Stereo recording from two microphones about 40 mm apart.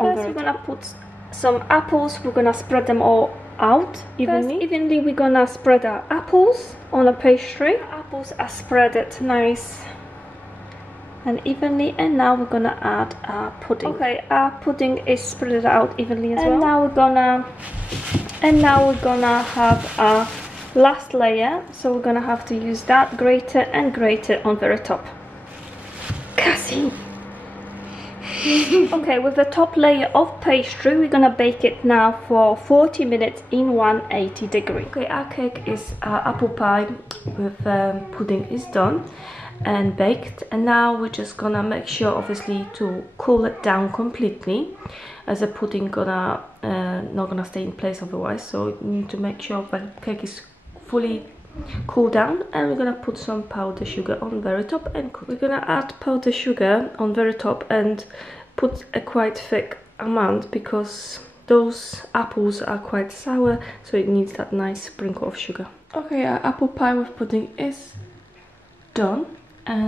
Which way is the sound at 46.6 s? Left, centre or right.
Centre.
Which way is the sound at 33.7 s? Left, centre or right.
Left.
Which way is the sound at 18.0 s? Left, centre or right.
Right.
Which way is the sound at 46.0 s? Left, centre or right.
Centre.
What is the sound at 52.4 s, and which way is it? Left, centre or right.
Speech, centre.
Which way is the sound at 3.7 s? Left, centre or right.
Centre.